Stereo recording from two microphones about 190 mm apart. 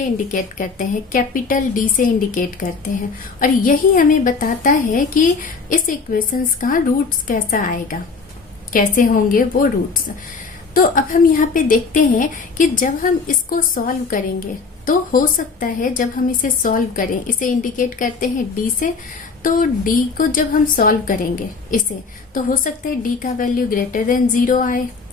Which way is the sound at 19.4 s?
45° left (ahead or behind).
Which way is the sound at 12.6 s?
45° left (ahead or behind).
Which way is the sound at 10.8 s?
45° left (ahead or behind).